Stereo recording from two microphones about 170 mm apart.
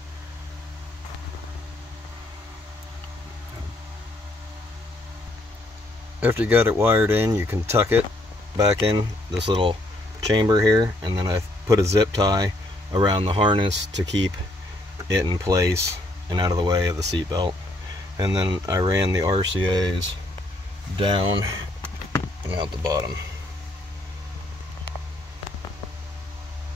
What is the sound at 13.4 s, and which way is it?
Speech, 30° right (ahead or behind).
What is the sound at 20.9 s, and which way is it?
Speech, 30° right (ahead or behind).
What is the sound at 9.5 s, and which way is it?
Speech, 30° right (ahead or behind).